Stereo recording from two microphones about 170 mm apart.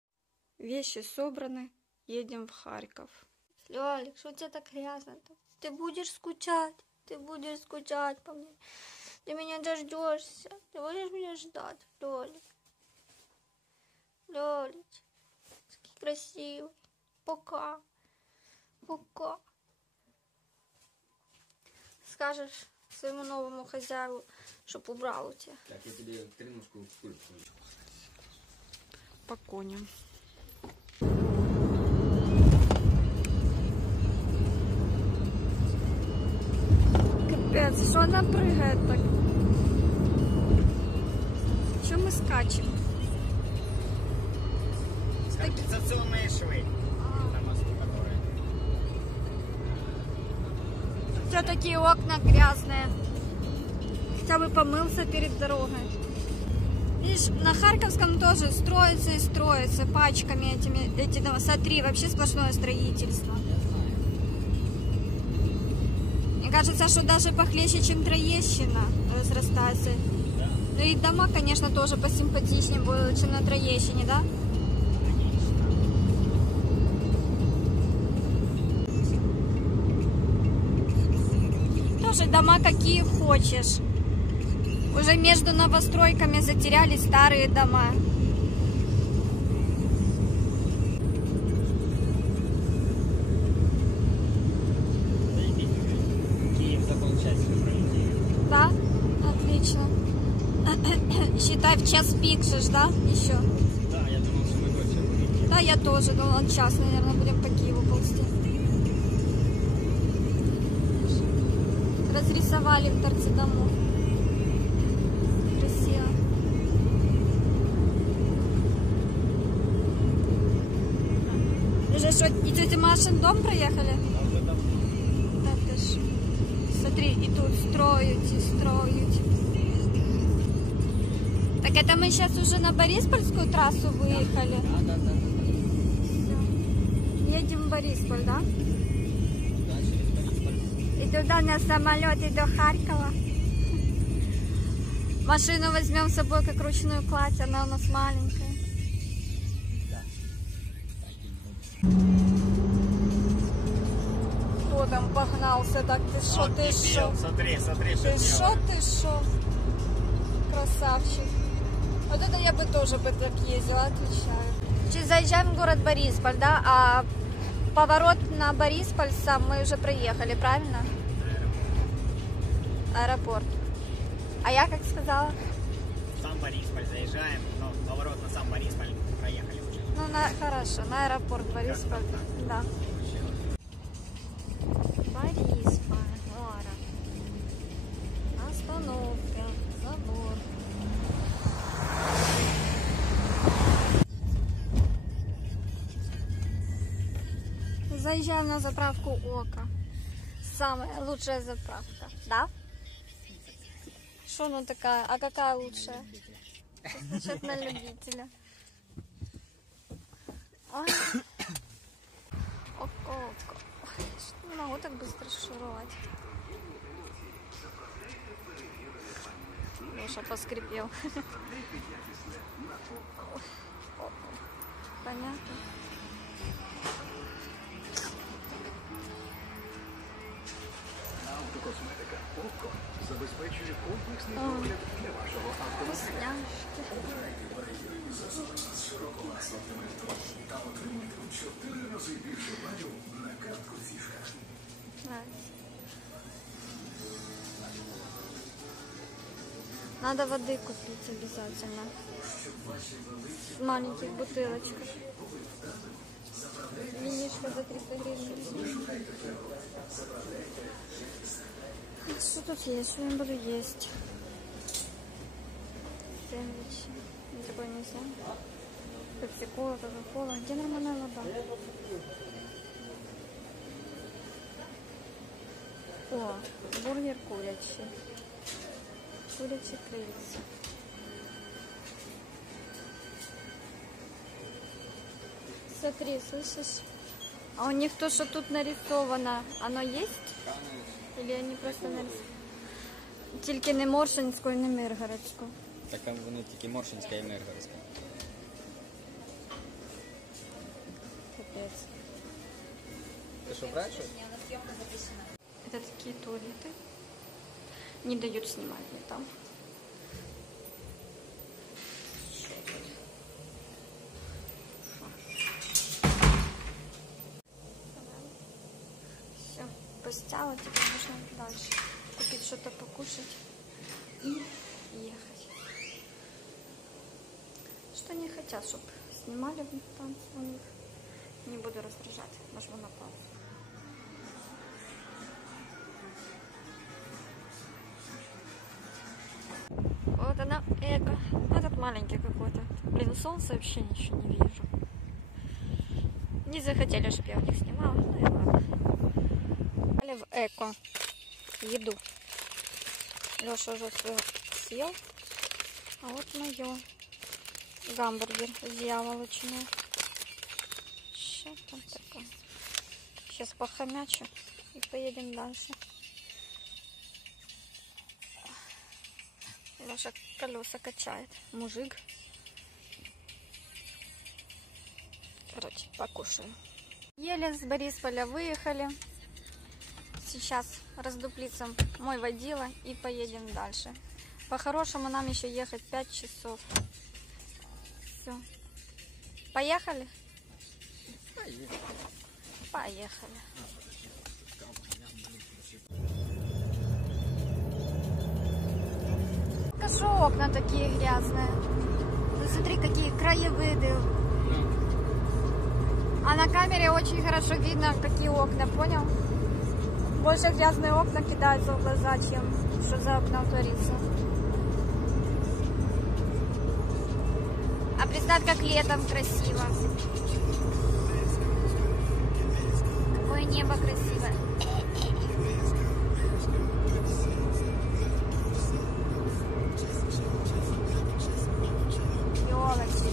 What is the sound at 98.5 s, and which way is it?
Vehicle, 25° left (ahead or behind).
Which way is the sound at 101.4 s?
30° left (ahead or behind).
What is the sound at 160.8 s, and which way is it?
Speech, 30° left (ahead or behind).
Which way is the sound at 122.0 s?
45° left (ahead or behind).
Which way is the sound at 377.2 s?
10° right (ahead or behind).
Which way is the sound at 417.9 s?
5° left (ahead or behind).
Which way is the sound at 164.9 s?
Centre (ahead or behind).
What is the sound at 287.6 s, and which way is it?
Speech, 10° left (ahead or behind).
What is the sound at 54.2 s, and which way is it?
Speech, 10° left (ahead or behind).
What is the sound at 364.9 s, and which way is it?
Speech, 10° left (ahead or behind).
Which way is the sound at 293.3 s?
5° left (ahead or behind).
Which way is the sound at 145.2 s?
Centre (ahead or behind).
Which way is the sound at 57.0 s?
45° left (ahead or behind).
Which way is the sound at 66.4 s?
40° left (ahead or behind).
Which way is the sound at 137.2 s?
15° left (ahead or behind).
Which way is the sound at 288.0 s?
Centre (ahead or behind).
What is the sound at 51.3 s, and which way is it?
Speech, 5° right (ahead or behind).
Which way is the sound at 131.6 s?
45° left (ahead or behind).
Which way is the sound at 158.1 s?
35° left (ahead or behind).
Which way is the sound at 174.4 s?
5° left (ahead or behind).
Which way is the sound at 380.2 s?
Centre (ahead or behind).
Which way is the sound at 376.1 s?
25° right (ahead or behind).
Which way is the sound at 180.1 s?
5° left (ahead or behind).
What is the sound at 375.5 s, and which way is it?
Speech, 10° right (ahead or behind).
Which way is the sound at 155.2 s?
20° left (ahead or behind).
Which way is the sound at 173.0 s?
5° left (ahead or behind).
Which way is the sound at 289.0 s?
10° left (ahead or behind).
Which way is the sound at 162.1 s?
30° left (ahead or behind).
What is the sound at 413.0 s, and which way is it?
Speech, 10° left (ahead or behind).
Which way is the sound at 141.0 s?
10° left (ahead or behind).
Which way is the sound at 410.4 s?
15° left (ahead or behind).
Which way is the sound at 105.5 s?
40° left (ahead or behind).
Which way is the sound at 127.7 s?
55° left (ahead or behind).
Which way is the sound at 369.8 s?
Centre (ahead or behind).